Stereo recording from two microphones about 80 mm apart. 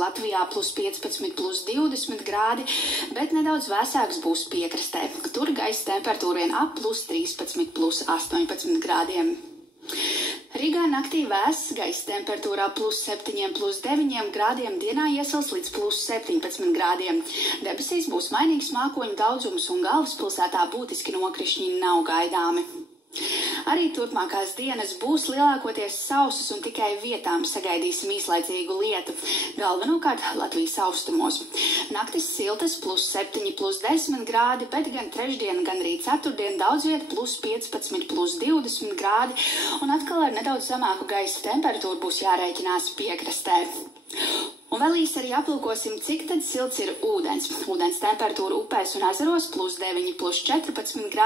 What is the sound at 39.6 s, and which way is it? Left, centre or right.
A woman's voice, right.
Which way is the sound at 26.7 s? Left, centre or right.
Right.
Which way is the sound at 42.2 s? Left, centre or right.
Right.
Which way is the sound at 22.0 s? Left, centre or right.
Right.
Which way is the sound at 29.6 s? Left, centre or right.
Right.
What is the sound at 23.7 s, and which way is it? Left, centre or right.
A woman's voice, right.